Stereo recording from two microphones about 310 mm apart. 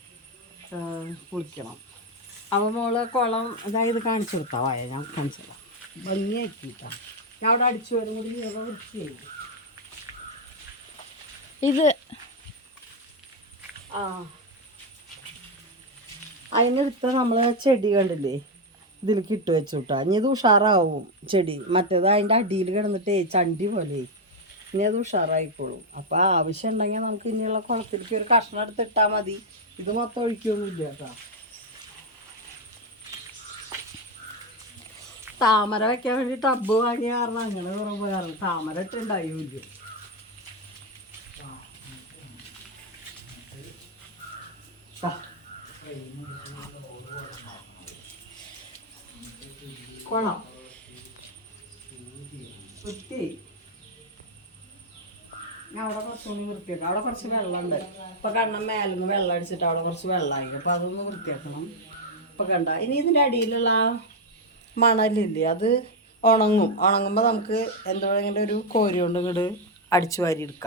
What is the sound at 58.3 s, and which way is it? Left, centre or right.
Speech, left.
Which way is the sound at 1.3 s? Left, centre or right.
Centre.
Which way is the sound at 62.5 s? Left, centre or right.
Left.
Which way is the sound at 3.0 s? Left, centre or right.
Centre.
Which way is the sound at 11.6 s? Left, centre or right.
Left.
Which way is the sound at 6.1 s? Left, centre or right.
Left.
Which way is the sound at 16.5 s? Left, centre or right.
Centre.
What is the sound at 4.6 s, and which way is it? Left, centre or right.
Speech, centre.